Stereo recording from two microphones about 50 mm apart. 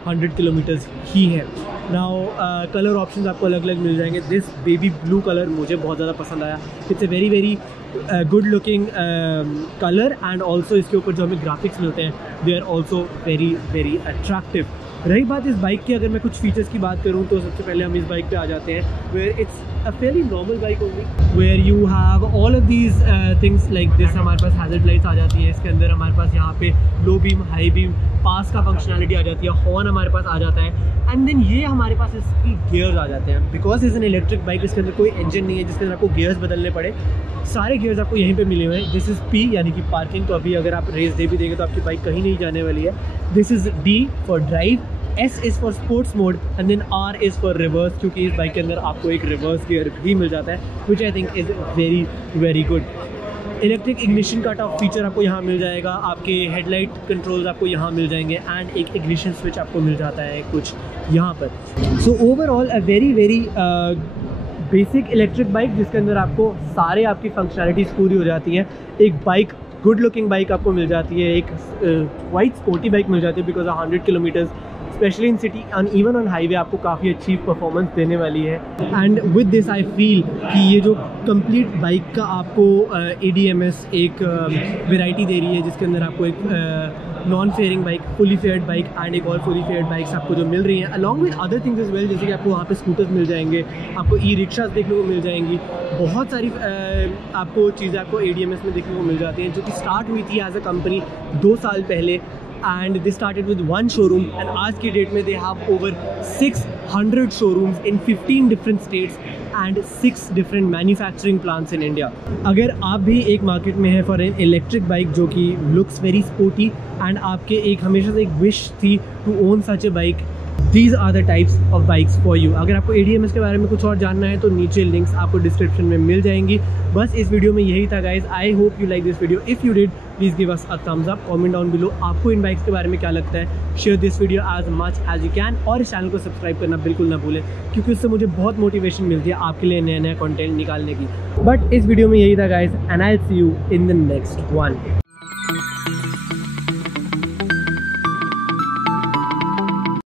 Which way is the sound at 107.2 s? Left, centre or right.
Left.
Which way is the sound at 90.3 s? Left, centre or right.
Left.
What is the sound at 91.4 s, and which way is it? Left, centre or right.
Speech, left.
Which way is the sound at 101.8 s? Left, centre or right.
Left.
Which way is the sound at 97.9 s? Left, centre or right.
Left.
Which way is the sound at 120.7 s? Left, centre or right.
Right.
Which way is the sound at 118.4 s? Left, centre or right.
Left.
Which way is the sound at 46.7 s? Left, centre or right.
Left.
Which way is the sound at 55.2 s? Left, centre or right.
Left.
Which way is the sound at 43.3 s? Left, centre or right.
Left.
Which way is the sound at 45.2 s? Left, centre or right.
Left.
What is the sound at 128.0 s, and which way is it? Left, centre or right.
Speech, right.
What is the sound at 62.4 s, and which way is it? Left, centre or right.
Speech, right.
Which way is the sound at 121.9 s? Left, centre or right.
Left.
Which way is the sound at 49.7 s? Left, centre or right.
Left.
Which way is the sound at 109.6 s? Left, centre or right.
Left.